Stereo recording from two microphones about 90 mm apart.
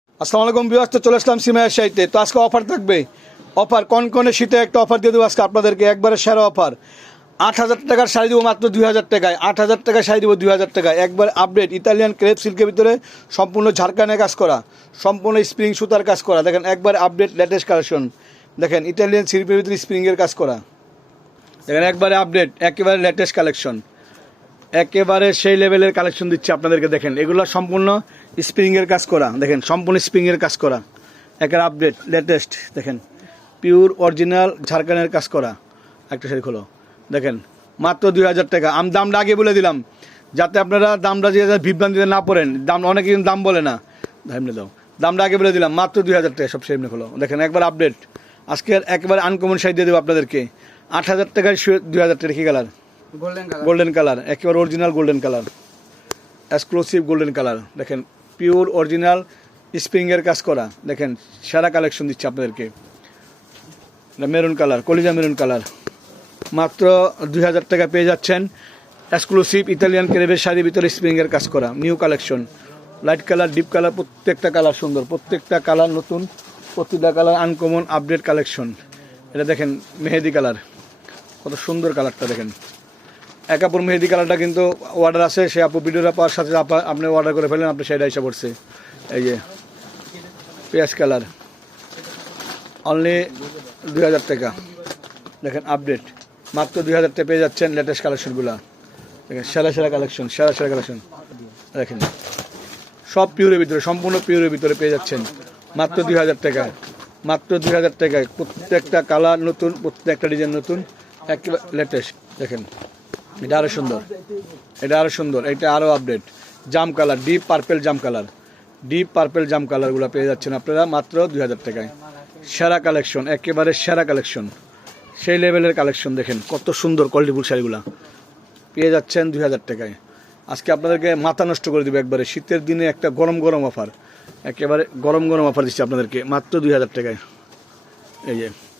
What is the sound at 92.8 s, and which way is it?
Speech, 5° right (ahead or behind).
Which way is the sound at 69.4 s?
10° right (ahead or behind).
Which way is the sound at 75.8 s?
25° left (ahead or behind).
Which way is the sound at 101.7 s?
Centre (ahead or behind).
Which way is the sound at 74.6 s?
20° left (ahead or behind).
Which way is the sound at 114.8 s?
Centre (ahead or behind).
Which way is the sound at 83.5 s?
Centre (ahead or behind).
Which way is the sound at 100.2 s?
5° right (ahead or behind).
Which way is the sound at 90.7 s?
15° right (ahead or behind).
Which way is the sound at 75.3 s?
Centre (ahead or behind).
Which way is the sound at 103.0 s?
5° right (ahead or behind).